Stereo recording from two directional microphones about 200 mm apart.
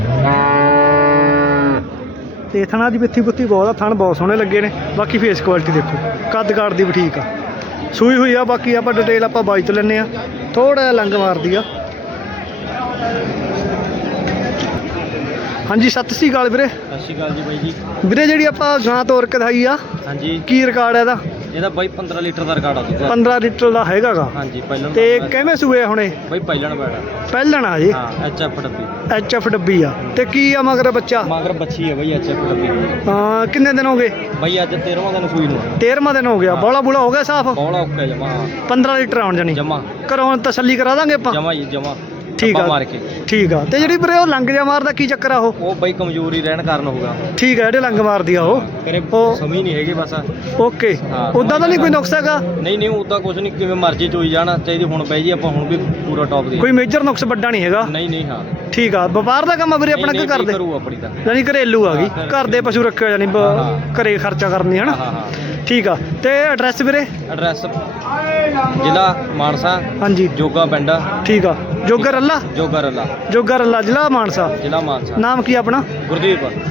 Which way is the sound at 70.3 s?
25° right (ahead or behind).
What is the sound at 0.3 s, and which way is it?
Cattle, 45° right (ahead or behind).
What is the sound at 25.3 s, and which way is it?
Speech, 15° left (ahead or behind).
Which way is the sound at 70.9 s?
Centre (ahead or behind).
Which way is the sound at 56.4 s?
Centre (ahead or behind).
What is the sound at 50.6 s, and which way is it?
A man's voice, centre (ahead or behind).